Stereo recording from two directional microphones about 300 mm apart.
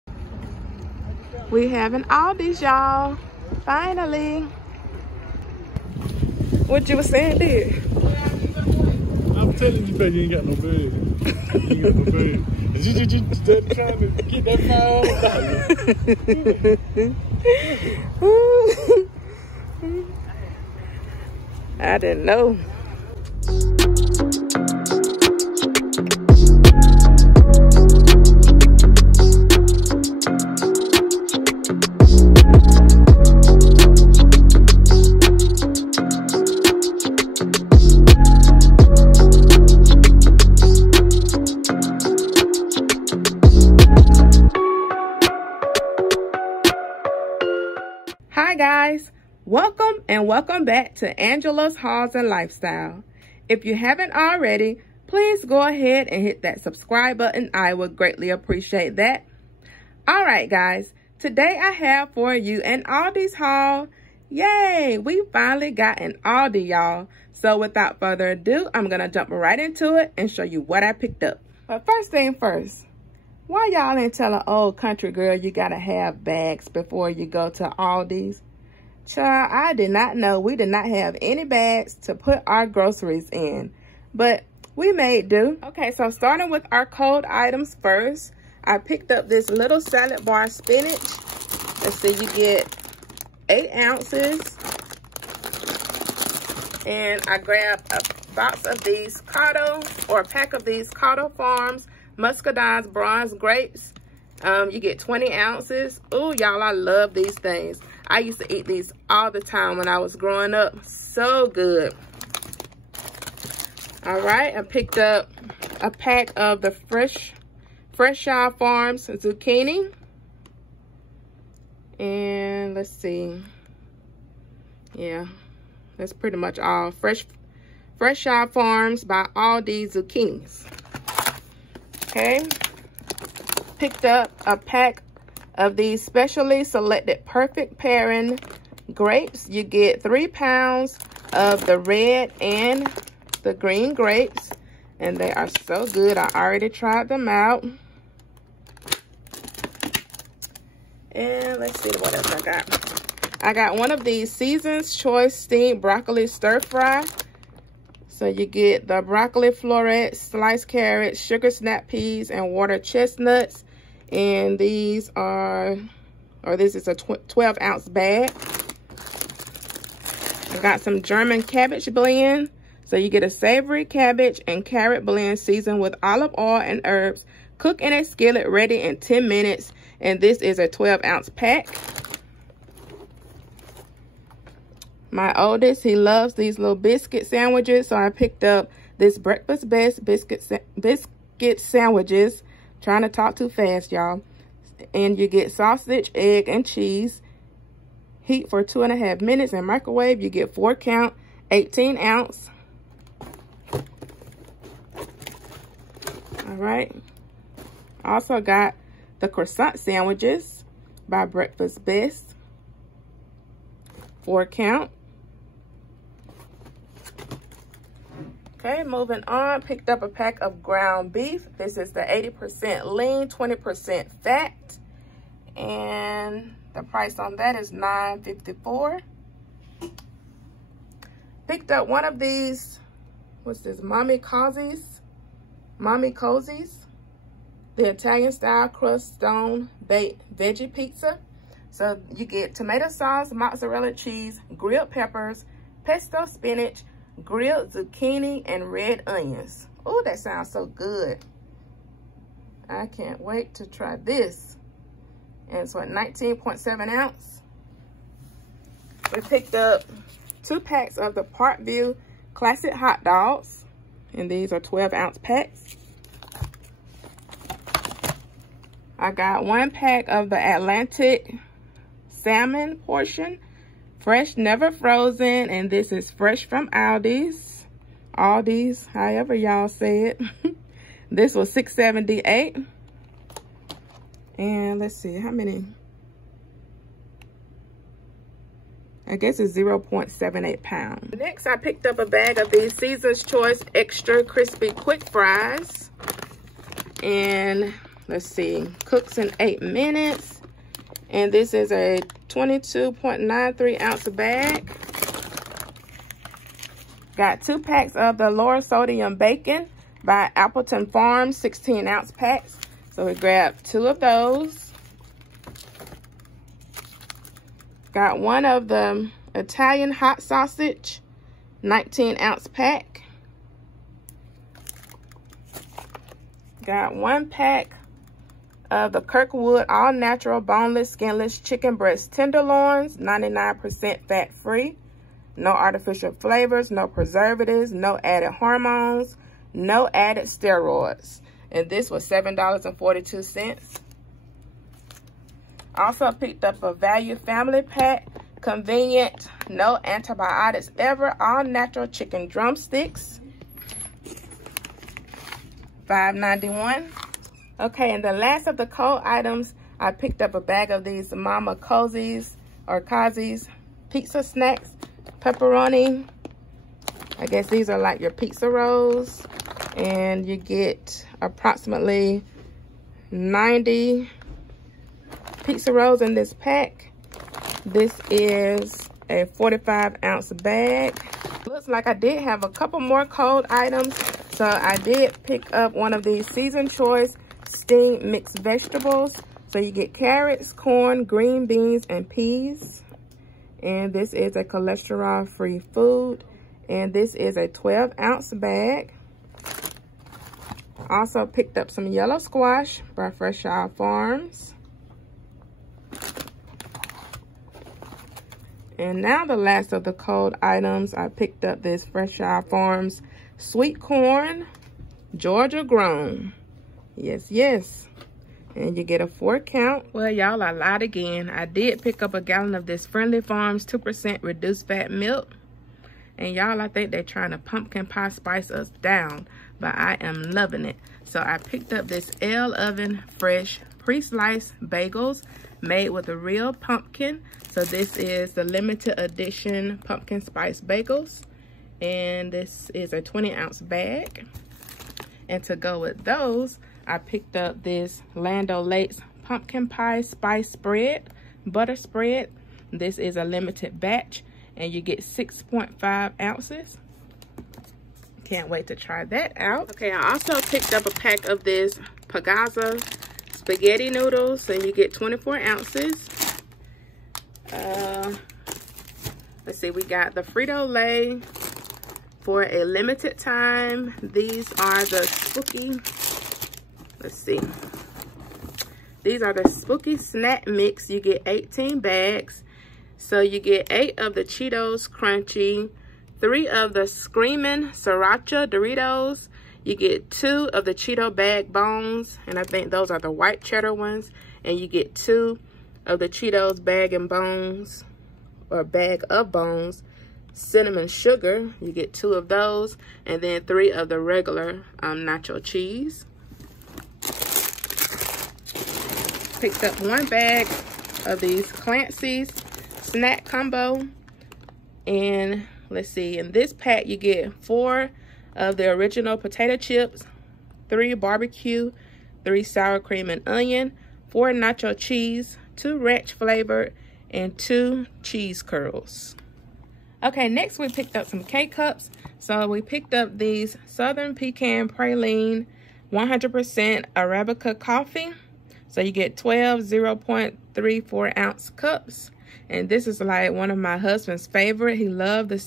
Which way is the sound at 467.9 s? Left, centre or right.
Centre.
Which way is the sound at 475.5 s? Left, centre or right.
Centre.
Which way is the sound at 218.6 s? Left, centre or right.
Centre.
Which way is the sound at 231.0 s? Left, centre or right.
Centre.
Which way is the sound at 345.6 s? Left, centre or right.
Centre.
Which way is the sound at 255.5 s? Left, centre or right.
Centre.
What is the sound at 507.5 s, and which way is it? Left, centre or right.
Crushing, centre.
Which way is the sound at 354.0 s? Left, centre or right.
Right.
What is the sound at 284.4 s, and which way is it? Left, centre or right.
Speech, centre.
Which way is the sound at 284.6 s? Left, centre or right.
Centre.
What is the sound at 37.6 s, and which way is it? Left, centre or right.
Music, centre.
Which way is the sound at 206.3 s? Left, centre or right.
Centre.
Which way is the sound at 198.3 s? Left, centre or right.
Centre.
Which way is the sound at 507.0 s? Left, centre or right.
Centre.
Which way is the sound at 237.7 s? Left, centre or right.
Centre.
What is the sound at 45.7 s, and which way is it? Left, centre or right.
Music, centre.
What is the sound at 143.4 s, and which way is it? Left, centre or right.
Speech, centre.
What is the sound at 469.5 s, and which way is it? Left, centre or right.
Speech, centre.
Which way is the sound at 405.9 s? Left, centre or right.
Centre.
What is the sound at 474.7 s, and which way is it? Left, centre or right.
Speech, centre.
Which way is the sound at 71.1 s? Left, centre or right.
Centre.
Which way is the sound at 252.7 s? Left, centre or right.
Centre.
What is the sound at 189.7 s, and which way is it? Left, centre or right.
A woman's voice, centre.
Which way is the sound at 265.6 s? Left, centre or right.
Centre.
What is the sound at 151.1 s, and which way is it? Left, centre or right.
Speech, centre.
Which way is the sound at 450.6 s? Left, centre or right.
Centre.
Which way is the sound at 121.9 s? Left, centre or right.
Centre.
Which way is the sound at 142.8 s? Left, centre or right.
Centre.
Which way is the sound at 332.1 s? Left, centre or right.
Centre.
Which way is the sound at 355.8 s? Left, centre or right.
Centre.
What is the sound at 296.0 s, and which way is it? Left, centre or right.
Crumpling, centre.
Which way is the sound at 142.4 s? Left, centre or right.
Centre.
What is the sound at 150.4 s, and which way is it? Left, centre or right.
Typing, centre.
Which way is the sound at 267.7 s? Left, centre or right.
Centre.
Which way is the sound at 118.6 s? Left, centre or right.
Centre.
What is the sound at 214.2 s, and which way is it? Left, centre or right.
A woman's voice, centre.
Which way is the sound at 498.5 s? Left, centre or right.
Centre.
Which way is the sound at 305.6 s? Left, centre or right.
Centre.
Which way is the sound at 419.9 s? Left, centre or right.
Centre.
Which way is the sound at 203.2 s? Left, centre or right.
Centre.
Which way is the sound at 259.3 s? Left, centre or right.
Centre.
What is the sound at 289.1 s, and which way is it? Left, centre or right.
Speech, centre.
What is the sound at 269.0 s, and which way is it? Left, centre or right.
Speech, centre.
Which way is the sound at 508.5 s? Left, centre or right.
Centre.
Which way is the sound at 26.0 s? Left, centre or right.
Centre.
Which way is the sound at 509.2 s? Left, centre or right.
Centre.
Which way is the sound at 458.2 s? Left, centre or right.
Centre.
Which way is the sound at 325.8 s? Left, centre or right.
Centre.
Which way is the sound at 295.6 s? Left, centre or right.
Centre.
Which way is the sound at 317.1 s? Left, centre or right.
Centre.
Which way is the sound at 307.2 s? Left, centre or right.
Centre.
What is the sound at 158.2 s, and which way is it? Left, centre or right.
Speech, centre.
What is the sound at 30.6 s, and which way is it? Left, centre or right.
Music, centre.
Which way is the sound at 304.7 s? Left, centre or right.
Centre.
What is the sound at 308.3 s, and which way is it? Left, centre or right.
Speech, centre.